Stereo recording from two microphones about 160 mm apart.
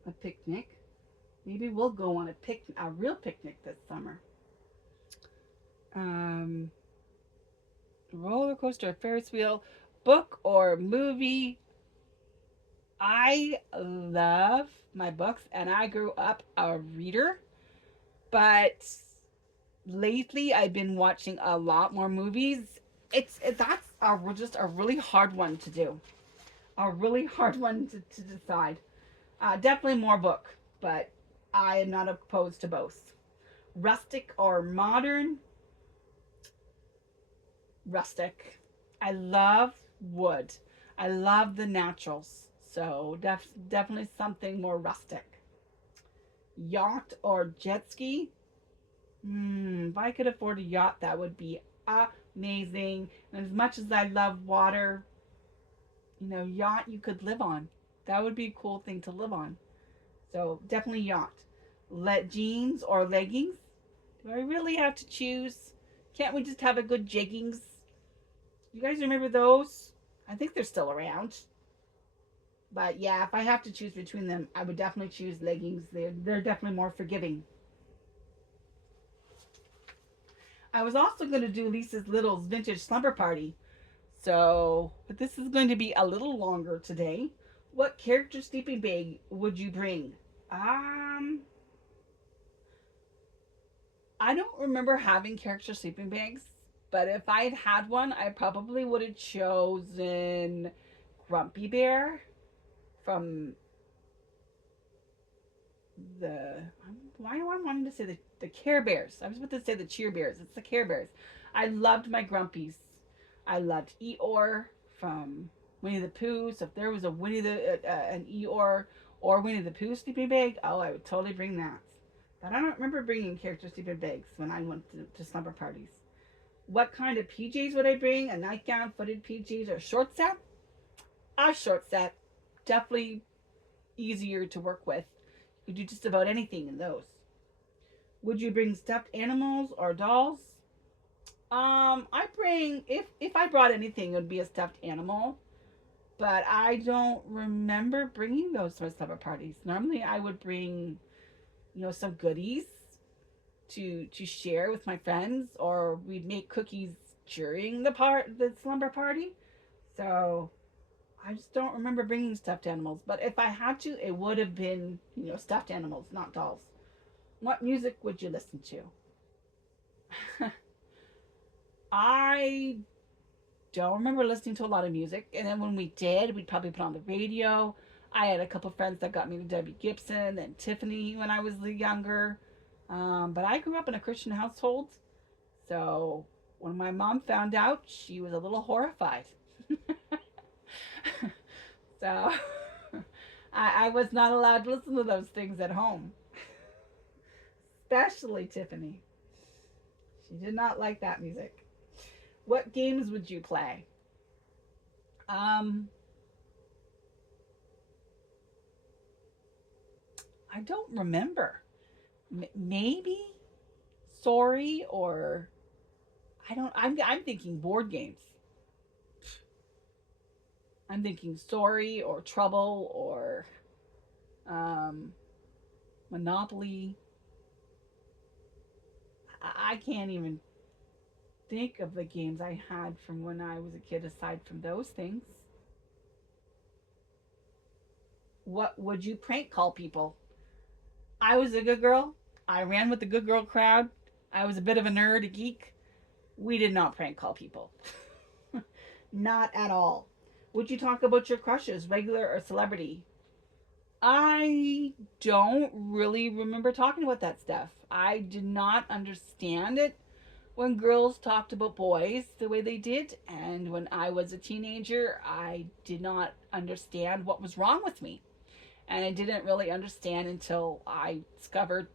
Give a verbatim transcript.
a picnic. Maybe we'll go on a picnic, a real picnic this summer. Um, roller coaster, or Ferris wheel, book or movie. I love my books, and I grew up a reader, but lately I've been watching a lot more movies. It's it, that's a, just a really hard one to do, a really hard one to, to decide. Uh, definitely more book, but I am not opposed to both. Rustic or modern? Rustic. I love wood. I love the naturals. So def definitely something more rustic. Yacht or jet ski? Hmm, if I could afford a yacht, that would be amazing. And as much as I love water, you know, yacht you could live on. That would be a cool thing to live on. So definitely yacht. Let jeans or leggings? Do I really have to choose? Can't we just have a good jeggings? You guys remember those? I think they're still around. But yeah, if I have to choose between them, I would definitely choose leggings. They're, they're definitely more forgiving. I was also going to do Lisa's Little's Vintage Slumber Party. So, but this is going to be a little longer today. What character sleeping bag would you bring? Um, I don't remember having character sleeping bags. But if I had had one, I probably would have chosen Grumpy Bear from the, why do I want to say the, the Care Bears? I was about to say the Cheer Bears. It's the Care Bears. I loved my Grumpies. I loved Eeyore from Winnie the Pooh. So if there was a Winnie the, uh, uh, an Eeyore or Winnie the Pooh sleeping bag, oh, I would totally bring that. But I don't remember bringing character sleeping bags when I went to, to slumber parties. What kind of P Js would I bring? A nightgown, footed P Js, or a short set? A short set. Definitely easier to work with. You do just about anything in those. Would you bring stuffed animals or dolls? Um, I bring, if, if I brought anything, it would be a stuffed animal. But I don't remember bringing those to my slumber parties. Normally I would bring, you know, some goodies to to share with my friends, or we'd make cookies during the part the slumber party. So I just don't remember bringing stuffed animals, but if I had to, it would have been, you know, stuffed animals, not dolls. What music would you listen to? I don't remember listening to a lot of music, and then when we did, we'd probably put on the radio. I had a couple friends that got me to Debbie Gibson and Tiffany when I was younger. Um, but I grew up in a Christian household, so when my mom found out, she was a little horrified. So I, I was not allowed to listen to those things at home, especially Tiffany. She did not like that music. What games would you play? Um, I don't remember. Maybe Sorry, or I don't, I'm, I'm thinking board games. I'm thinking Sorry or Trouble or um, Monopoly. I, I can't even think of the games I had from when I was a kid aside from those things. What would you prank call people? I was a good girl. I ran with the good girl crowd. I was a bit of a nerd, a geek. We did not prank call people. Not at all. Would you talk about your crushes, regular or celebrity? I don't really remember talking about that stuff. I did not understand it when girls talked about boys the way they did. And when I was a teenager, I did not understand what was wrong with me. And I didn't really understand until I discovered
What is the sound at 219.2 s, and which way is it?
Gasp, 35° right (ahead or behind).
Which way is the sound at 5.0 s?
40° right (ahead or behind).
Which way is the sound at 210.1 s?
35° right (ahead or behind).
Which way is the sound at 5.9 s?
45° right (ahead or behind).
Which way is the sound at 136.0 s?
40° right (ahead or behind).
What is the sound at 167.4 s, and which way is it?
Speech, 40° right (ahead or behind).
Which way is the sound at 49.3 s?
40° right (ahead or behind).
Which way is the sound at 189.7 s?
40° right (ahead or behind).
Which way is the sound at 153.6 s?
40° right (ahead or behind).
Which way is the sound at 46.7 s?
40° right (ahead or behind).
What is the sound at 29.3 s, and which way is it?
A woman's voice, 45° right (ahead or behind).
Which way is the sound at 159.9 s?
45° right (ahead or behind).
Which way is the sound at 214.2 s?
35° right (ahead or behind).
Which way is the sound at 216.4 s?
35° right (ahead or behind).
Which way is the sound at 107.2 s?
40° right (ahead or behind).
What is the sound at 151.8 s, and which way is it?
Speech, 40° right (ahead or behind).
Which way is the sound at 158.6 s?
40° right (ahead or behind).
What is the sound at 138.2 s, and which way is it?
Speech, 40° right (ahead or behind).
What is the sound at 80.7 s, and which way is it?
Speech, 45° right (ahead or behind).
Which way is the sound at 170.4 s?
45° right (ahead or behind).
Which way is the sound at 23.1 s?
50° right (ahead or behind).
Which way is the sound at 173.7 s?
40° right (ahead or behind).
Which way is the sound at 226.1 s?
35° right (ahead or behind).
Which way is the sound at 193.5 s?
40° right (ahead or behind).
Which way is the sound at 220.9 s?
35° right (ahead or behind).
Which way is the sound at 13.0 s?
40° right (ahead or behind).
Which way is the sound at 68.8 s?
40° right (ahead or behind).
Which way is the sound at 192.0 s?
40° right (ahead or behind).